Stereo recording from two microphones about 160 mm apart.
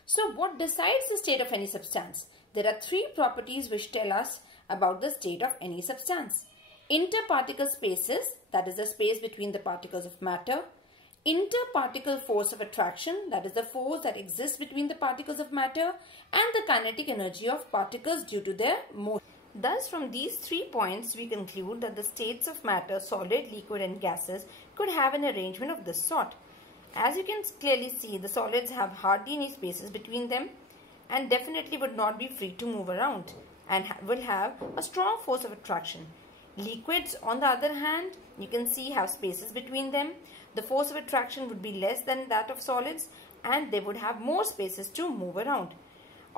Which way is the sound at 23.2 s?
20° left (ahead or behind).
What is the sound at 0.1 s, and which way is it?
A woman's voice, 30° left (ahead or behind).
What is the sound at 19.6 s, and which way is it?
A woman's voice, 20° left (ahead or behind).